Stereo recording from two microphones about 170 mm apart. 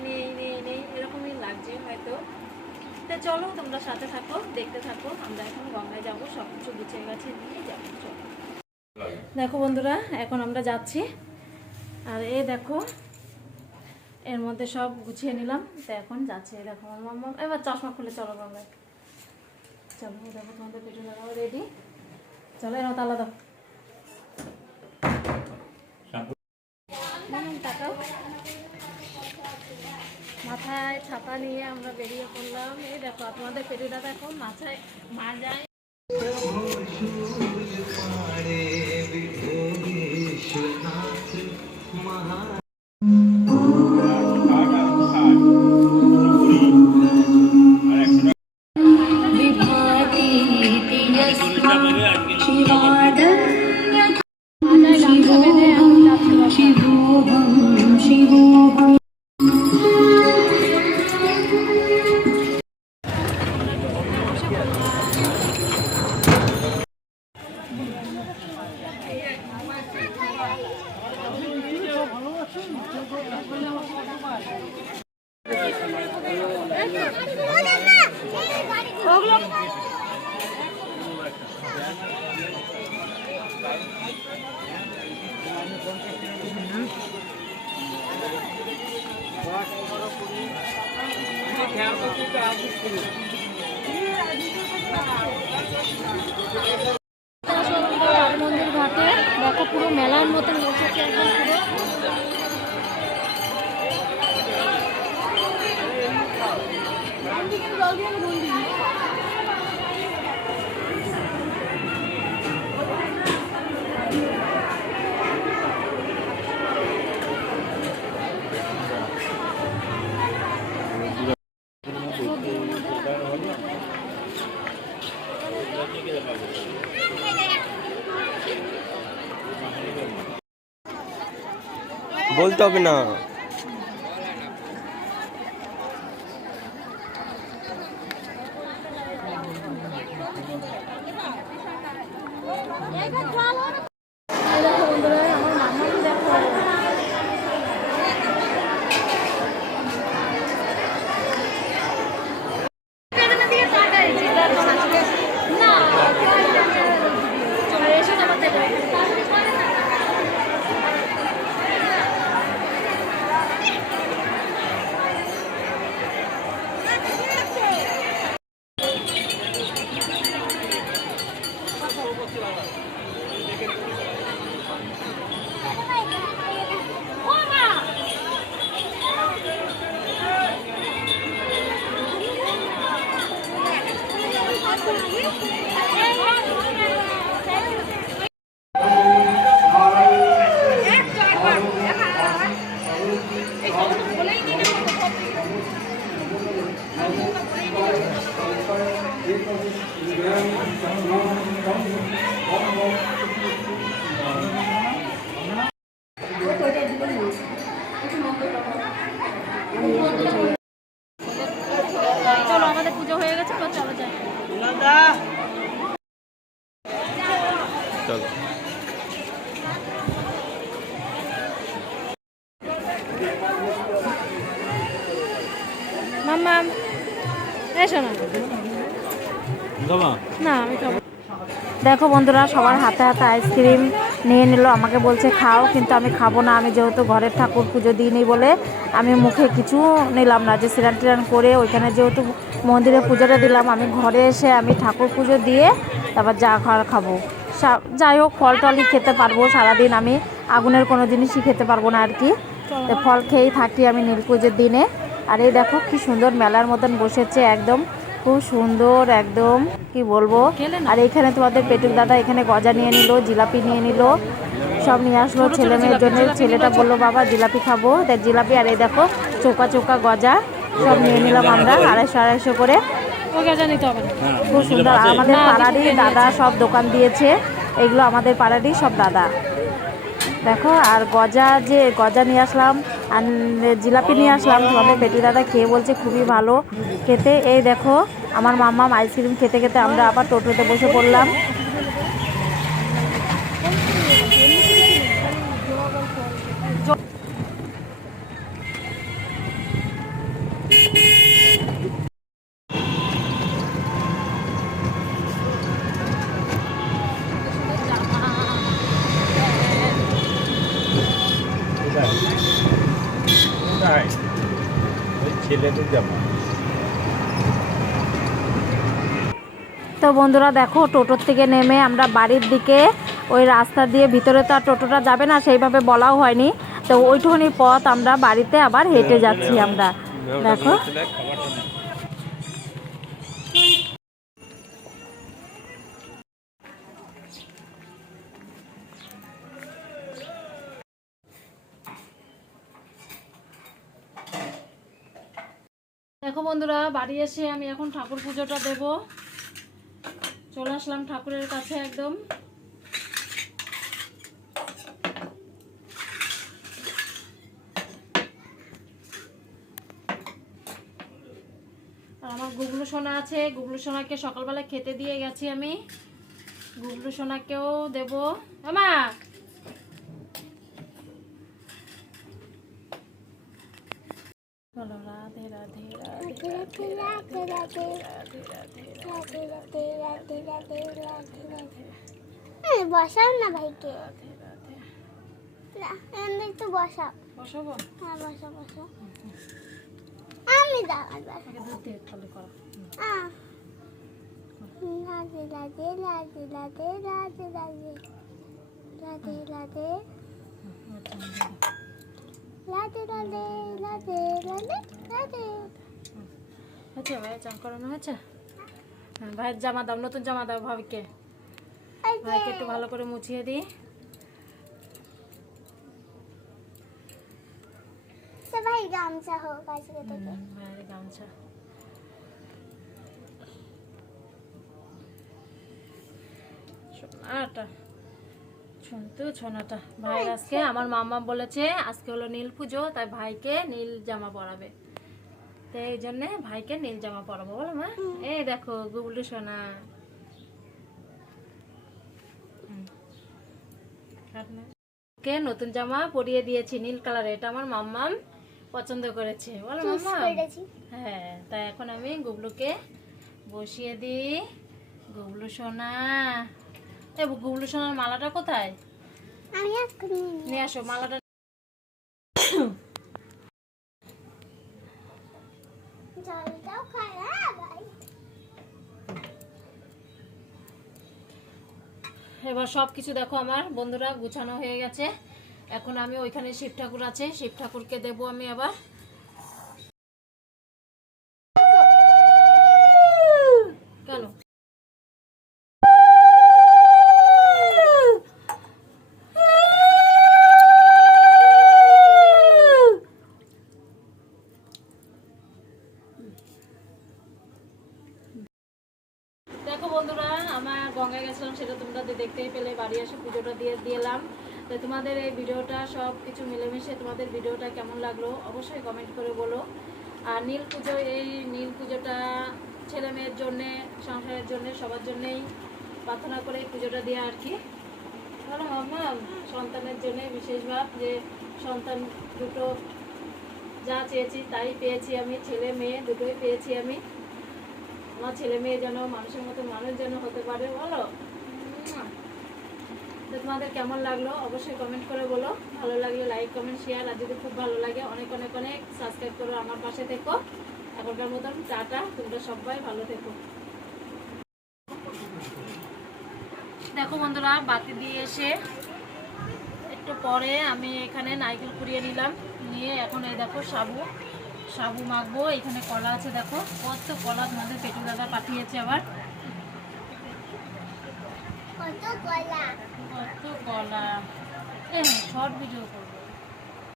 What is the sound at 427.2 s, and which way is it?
A woman's voice, 5° left (ahead or behind).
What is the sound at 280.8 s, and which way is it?
Speech, 15° left (ahead or behind).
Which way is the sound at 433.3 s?
25° right (ahead or behind).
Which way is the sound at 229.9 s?
35° left (ahead or behind).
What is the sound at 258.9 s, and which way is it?
A woman's voice, 15° left (ahead or behind).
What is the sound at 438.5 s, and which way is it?
A woman's voice, 10° right (ahead or behind).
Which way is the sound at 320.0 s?
10° left (ahead or behind).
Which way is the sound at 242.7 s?
15° left (ahead or behind).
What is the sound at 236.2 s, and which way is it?
A woman's voice, 10° left (ahead or behind).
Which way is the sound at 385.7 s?
30° left (ahead or behind).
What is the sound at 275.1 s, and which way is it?
Speech, centre (ahead or behind).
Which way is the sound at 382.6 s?
30° left (ahead or behind).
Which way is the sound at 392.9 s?
15° left (ahead or behind).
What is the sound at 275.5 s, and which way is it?
Speech, 10° left (ahead or behind).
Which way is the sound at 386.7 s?
20° left (ahead or behind).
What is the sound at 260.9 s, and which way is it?
Speech, 15° left (ahead or behind).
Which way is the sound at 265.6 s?
5° left (ahead or behind).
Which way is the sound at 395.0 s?
20° left (ahead or behind).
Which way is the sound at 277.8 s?
10° left (ahead or behind).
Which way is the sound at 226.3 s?
Centre (ahead or behind).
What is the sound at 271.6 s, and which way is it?
Speech, 15° left (ahead or behind).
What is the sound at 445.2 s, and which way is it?
A woman's voice, centre (ahead or behind).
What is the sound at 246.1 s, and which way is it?
A woman's voice, 15° left (ahead or behind).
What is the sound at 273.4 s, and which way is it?
Speech, 5° right (ahead or behind).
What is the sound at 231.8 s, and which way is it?
Speech, 10° left (ahead or behind).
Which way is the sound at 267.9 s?
10° left (ahead or behind).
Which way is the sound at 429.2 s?
Centre (ahead or behind).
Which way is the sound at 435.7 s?
55° right (ahead or behind).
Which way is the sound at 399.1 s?
20° left (ahead or behind).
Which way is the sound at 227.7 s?
Centre (ahead or behind).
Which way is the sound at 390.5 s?
15° left (ahead or behind).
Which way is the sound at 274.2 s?
65° right (ahead or behind).